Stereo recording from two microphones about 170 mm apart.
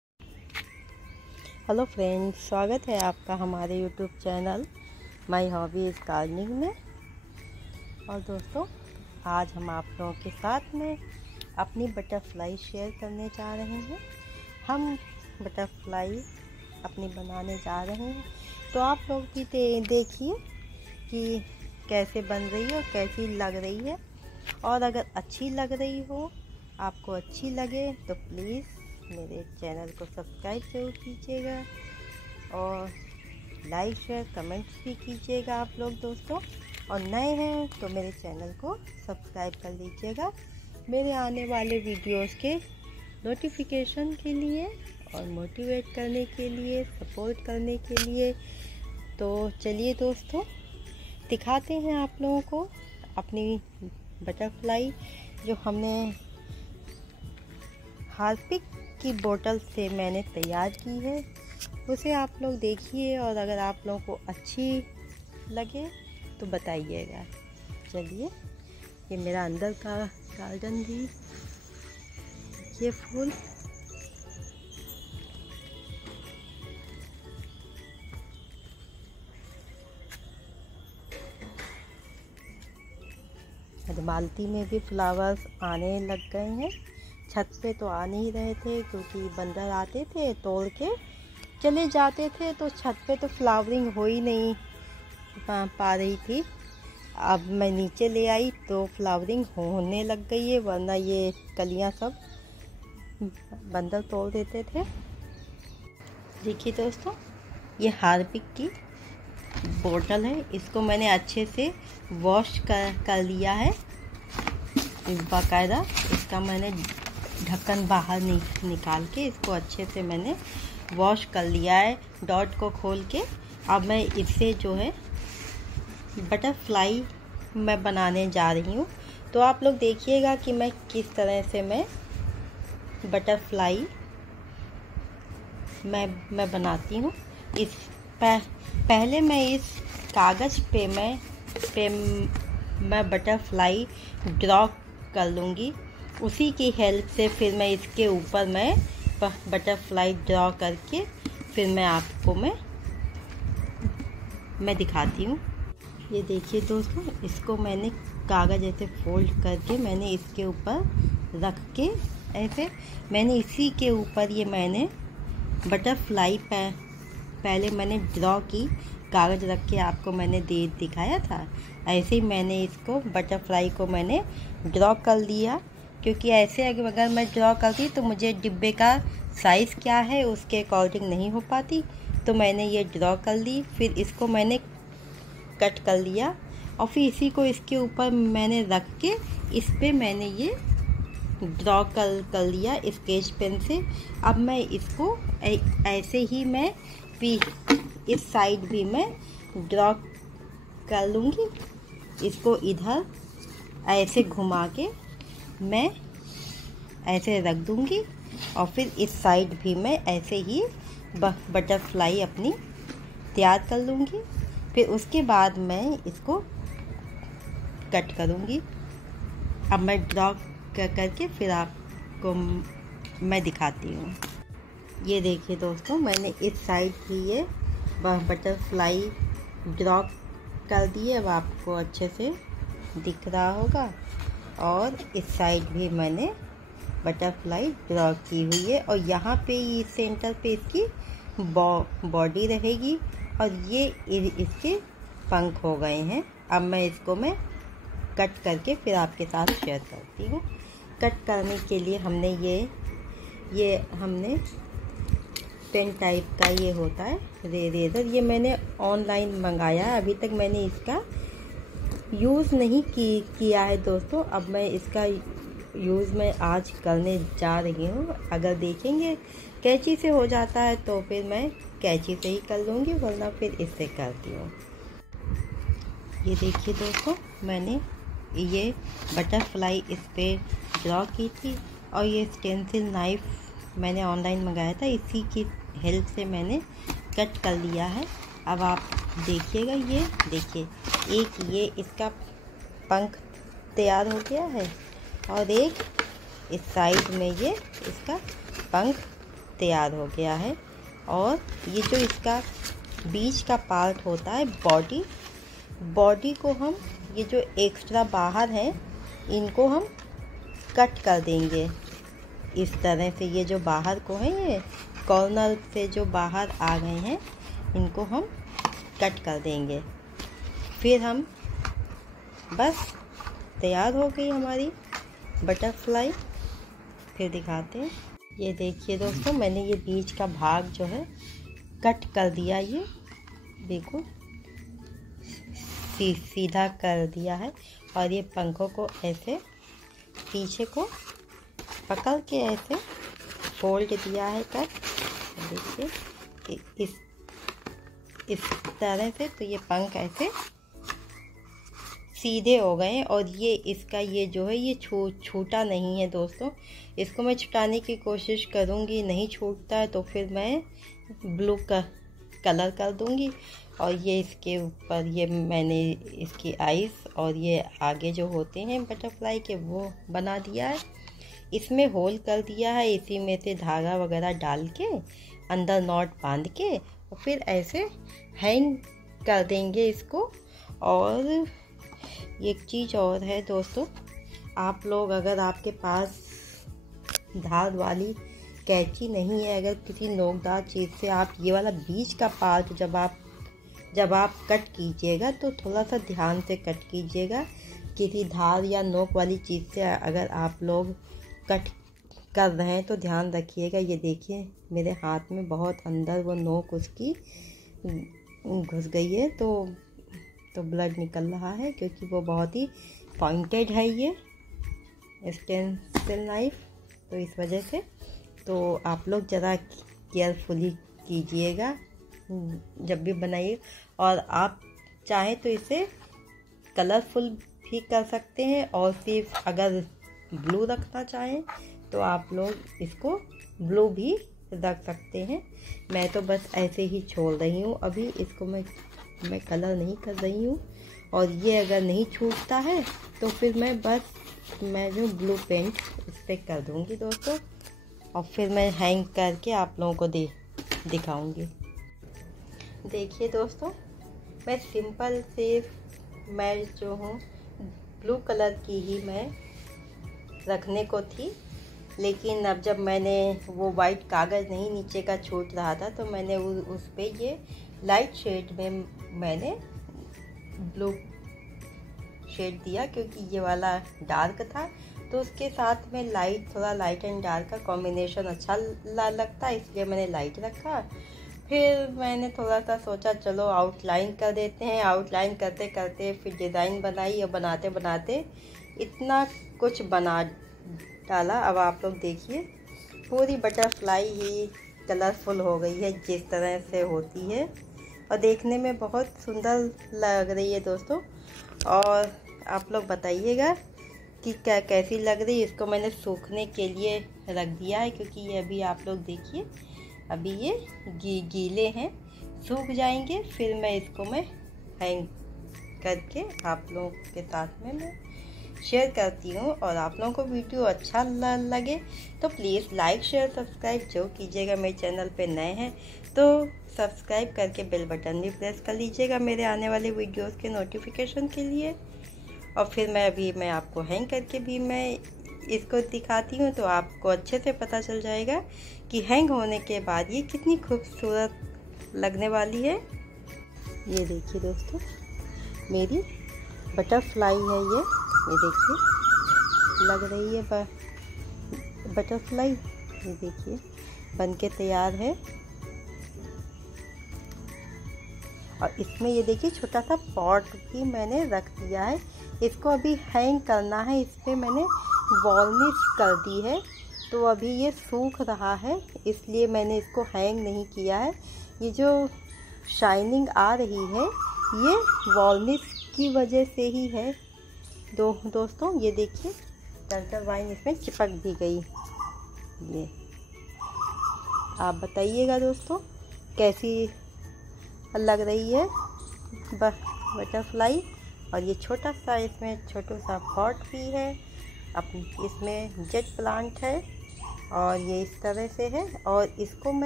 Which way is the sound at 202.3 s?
Centre (ahead or behind).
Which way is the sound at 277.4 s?
5° left (ahead or behind).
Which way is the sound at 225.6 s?
20° right (ahead or behind).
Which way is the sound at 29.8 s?
Centre (ahead or behind).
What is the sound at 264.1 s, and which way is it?
A woman's voice, 15° right (ahead or behind).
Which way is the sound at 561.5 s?
Centre (ahead or behind).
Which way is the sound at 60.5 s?
15° right (ahead or behind).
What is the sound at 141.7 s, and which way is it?
A woman's voice, 5° right (ahead or behind).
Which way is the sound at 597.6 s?
Centre (ahead or behind).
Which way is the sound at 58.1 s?
15° right (ahead or behind).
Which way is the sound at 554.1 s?
15° right (ahead or behind).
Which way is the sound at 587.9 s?
15° right (ahead or behind).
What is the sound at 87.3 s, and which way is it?
Speech, 20° right (ahead or behind).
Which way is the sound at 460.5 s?
Centre (ahead or behind).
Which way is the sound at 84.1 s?
20° right (ahead or behind).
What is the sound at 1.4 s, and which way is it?
Speech, centre (ahead or behind).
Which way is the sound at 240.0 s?
15° right (ahead or behind).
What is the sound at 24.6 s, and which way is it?
Speech, 15° right (ahead or behind).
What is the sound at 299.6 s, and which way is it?
Speech, centre (ahead or behind).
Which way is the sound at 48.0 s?
15° right (ahead or behind).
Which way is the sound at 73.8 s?
Centre (ahead or behind).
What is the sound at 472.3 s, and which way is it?
A woman's voice, centre (ahead or behind).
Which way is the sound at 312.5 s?
Centre (ahead or behind).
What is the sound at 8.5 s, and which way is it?
Speech, 15° right (ahead or behind).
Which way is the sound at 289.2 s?
Centre (ahead or behind).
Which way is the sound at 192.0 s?
Centre (ahead or behind).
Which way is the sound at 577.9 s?
15° right (ahead or behind).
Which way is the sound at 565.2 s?
20° right (ahead or behind).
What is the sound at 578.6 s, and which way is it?
Speech, 5° right (ahead or behind).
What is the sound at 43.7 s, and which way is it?
Speech, 10° right (ahead or behind).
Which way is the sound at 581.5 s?
Centre (ahead or behind).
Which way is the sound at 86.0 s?
Centre (ahead or behind).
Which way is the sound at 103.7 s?
10° right (ahead or behind).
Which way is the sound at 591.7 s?
5° right (ahead or behind).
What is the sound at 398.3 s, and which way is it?
A woman's voice, 20° right (ahead or behind).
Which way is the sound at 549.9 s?
20° right (ahead or behind).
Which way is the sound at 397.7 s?
20° right (ahead or behind).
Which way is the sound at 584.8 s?
15° right (ahead or behind).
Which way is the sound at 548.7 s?
Centre (ahead or behind).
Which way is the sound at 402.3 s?
20° right (ahead or behind).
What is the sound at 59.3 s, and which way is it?
Speech, centre (ahead or behind).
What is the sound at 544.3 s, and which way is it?
Speech, 25° right (ahead or behind).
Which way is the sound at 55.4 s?
15° right (ahead or behind).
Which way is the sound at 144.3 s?
Centre (ahead or behind).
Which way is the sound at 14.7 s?
15° right (ahead or behind).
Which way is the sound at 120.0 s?
5° right (ahead or behind).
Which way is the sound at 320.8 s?
Centre (ahead or behind).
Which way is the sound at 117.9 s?
Centre (ahead or behind).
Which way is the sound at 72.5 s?
Centre (ahead or behind).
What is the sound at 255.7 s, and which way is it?
Speech, 15° right (ahead or behind).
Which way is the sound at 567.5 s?
15° right (ahead or behind).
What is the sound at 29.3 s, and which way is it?
Speech, 15° right (ahead or behind).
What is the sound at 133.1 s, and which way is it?
A woman's voice, centre (ahead or behind).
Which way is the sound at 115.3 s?
5° left (ahead or behind).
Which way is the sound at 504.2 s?
Centre (ahead or behind).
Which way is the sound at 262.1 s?
15° right (ahead or behind).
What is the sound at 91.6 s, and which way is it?
Speech, 20° right (ahead or behind).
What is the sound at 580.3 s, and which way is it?
Speech, 15° left (ahead or behind).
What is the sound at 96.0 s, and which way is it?
Speech, 15° right (ahead or behind).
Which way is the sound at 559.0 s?
15° right (ahead or behind).